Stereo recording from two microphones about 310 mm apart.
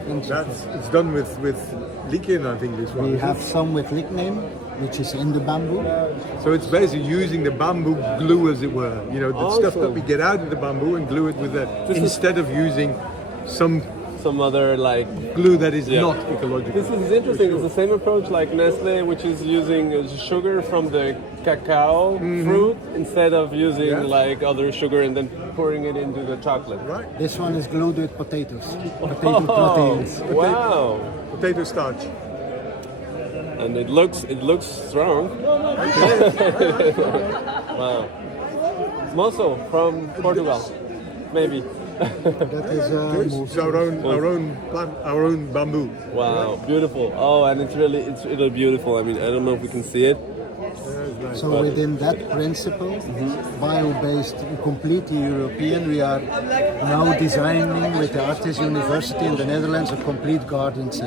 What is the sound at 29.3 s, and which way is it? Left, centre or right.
A man's voice, centre.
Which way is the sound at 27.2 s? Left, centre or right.
Centre.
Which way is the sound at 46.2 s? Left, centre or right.
Centre.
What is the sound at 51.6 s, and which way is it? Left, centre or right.
A man's voice, centre.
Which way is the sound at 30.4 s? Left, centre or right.
Centre.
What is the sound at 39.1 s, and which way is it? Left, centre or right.
A man's voice, centre.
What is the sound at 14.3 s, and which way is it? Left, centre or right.
A man's voice, centre.